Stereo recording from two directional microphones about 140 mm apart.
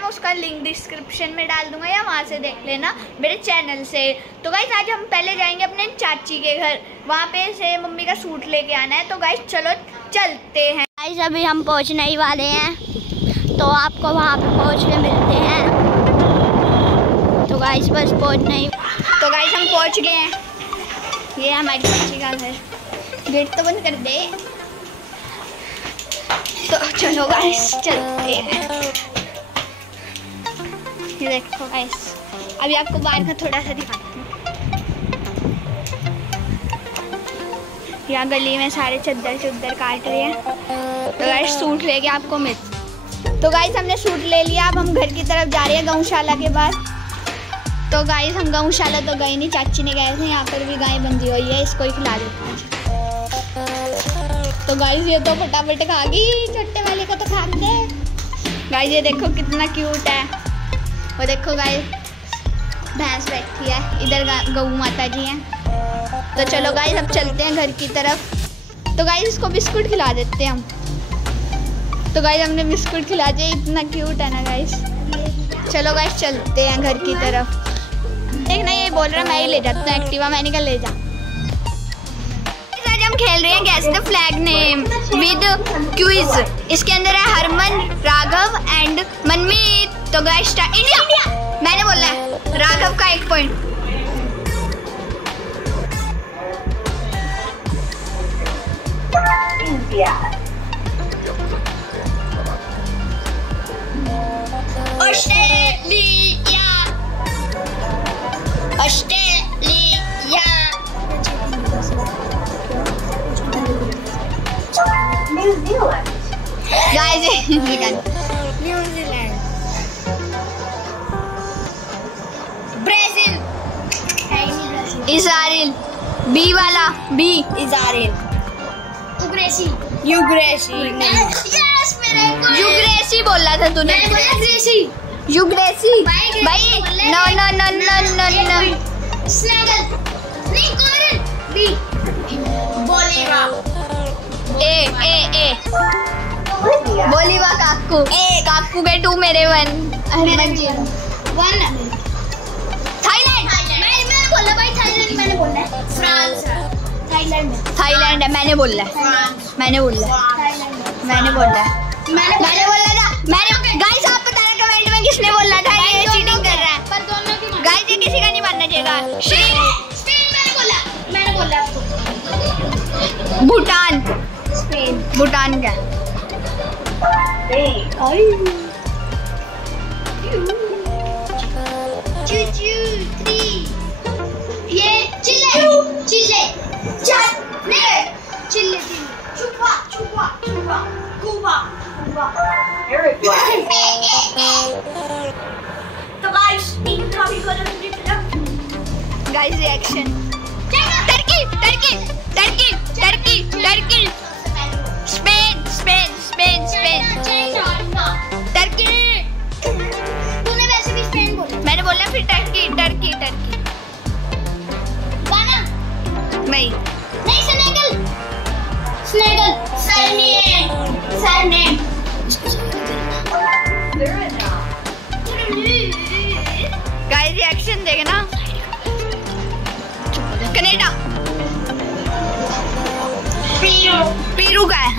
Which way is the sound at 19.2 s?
15° left (ahead or behind).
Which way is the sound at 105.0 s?
60° left (ahead or behind).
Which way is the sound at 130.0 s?
55° left (ahead or behind).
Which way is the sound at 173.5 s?
5° left (ahead or behind).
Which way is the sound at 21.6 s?
35° left (ahead or behind).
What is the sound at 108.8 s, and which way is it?
Music, 50° left (ahead or behind).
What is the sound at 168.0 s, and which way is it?
Music, 10° left (ahead or behind).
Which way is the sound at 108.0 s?
Centre (ahead or behind).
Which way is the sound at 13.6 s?
Centre (ahead or behind).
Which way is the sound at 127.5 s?
55° left (ahead or behind).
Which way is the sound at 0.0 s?
15° left (ahead or behind).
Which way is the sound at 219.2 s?
50° right (ahead or behind).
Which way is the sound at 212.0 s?
10° left (ahead or behind).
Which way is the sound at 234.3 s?
15° left (ahead or behind).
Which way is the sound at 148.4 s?
5° right (ahead or behind).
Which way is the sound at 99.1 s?
Centre (ahead or behind).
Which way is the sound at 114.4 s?
Centre (ahead or behind).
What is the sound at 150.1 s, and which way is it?
Speech, 15° right (ahead or behind).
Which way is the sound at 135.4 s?
25° left (ahead or behind).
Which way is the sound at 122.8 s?
60° left (ahead or behind).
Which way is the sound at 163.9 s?
20° right (ahead or behind).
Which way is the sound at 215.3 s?
50° right (ahead or behind).